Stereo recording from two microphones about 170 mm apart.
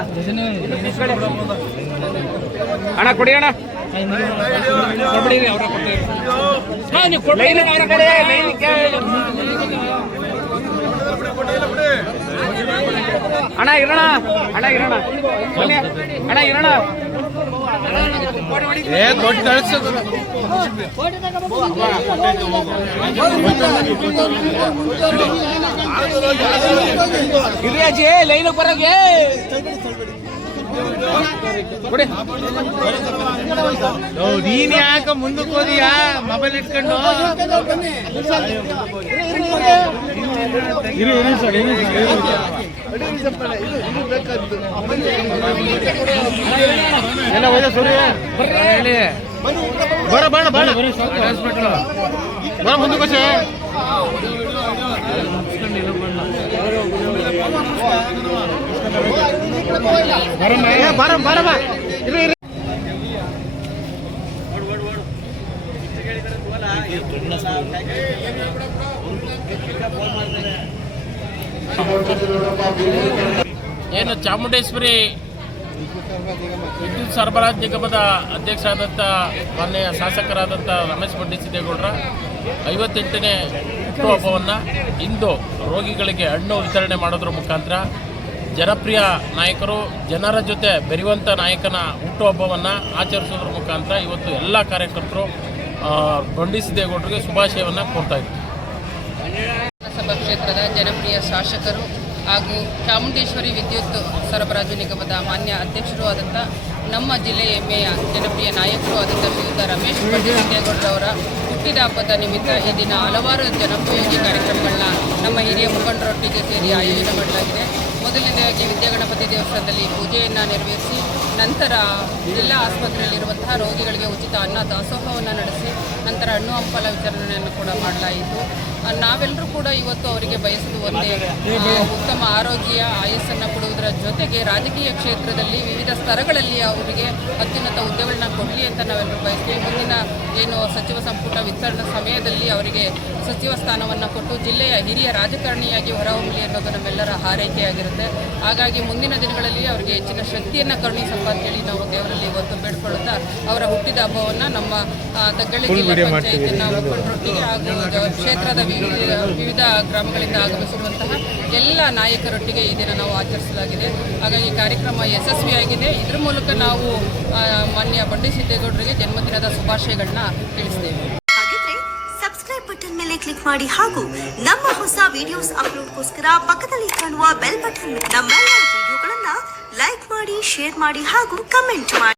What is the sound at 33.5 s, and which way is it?
A man's voice, 10° right (ahead or behind).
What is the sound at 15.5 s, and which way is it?
A man's voice, 20° left (ahead or behind).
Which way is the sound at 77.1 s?
5° left (ahead or behind).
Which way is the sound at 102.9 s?
5° left (ahead or behind).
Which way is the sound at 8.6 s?
15° right (ahead or behind).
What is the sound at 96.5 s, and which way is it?
Speech, centre (ahead or behind).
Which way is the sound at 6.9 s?
45° left (ahead or behind).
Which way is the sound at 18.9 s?
Centre (ahead or behind).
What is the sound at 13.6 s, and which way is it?
Speech, centre (ahead or behind).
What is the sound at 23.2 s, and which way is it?
Speech, 15° left (ahead or behind).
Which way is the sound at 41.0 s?
40° left (ahead or behind).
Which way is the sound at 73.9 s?
Centre (ahead or behind).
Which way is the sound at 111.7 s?
5° left (ahead or behind).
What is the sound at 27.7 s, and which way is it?
A man's voice, 15° left (ahead or behind).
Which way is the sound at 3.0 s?
Centre (ahead or behind).